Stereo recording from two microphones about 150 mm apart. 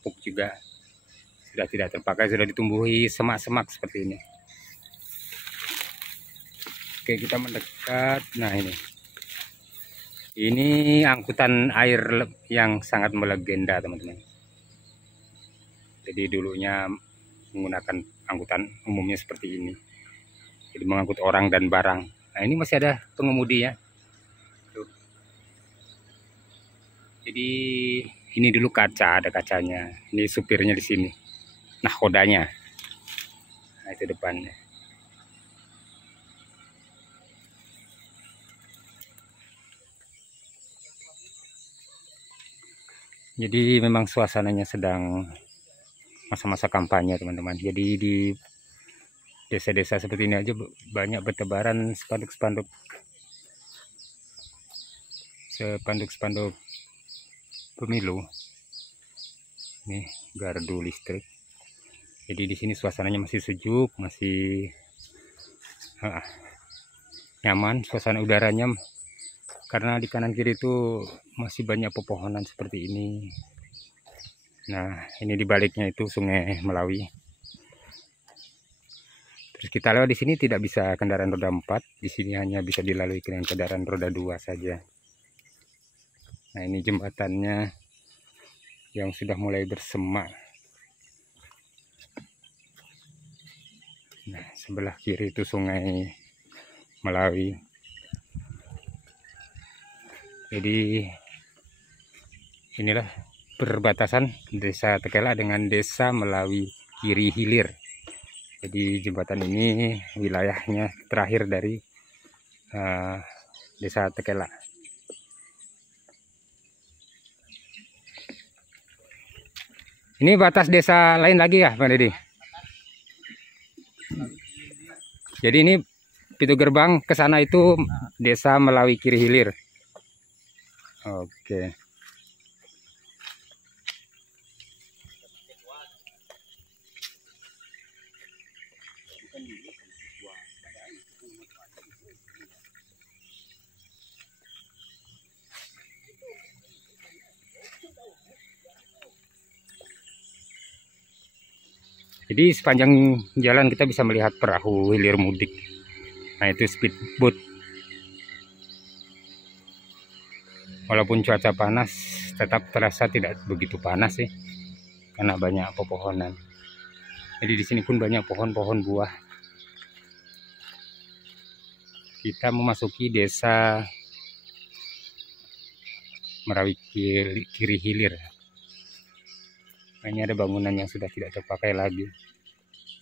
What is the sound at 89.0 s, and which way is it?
Speech, 15° left (ahead or behind).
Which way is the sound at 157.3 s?
15° right (ahead or behind).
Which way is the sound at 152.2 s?
20° left (ahead or behind).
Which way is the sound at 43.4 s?
25° left (ahead or behind).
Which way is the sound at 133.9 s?
50° left (ahead or behind).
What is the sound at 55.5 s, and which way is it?
Speech, 15° left (ahead or behind).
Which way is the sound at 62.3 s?
30° left (ahead or behind).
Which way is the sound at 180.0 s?
15° left (ahead or behind).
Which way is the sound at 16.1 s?
25° left (ahead or behind).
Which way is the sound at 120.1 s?
25° left (ahead or behind).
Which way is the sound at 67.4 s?
25° left (ahead or behind).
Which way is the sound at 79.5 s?
20° left (ahead or behind).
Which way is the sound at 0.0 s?
10° left (ahead or behind).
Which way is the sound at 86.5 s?
20° left (ahead or behind).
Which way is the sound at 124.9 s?
20° left (ahead or behind).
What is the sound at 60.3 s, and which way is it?
Speech, 5° left (ahead or behind).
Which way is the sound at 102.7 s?
25° left (ahead or behind).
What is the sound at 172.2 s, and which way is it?
Speech, 35° left (ahead or behind).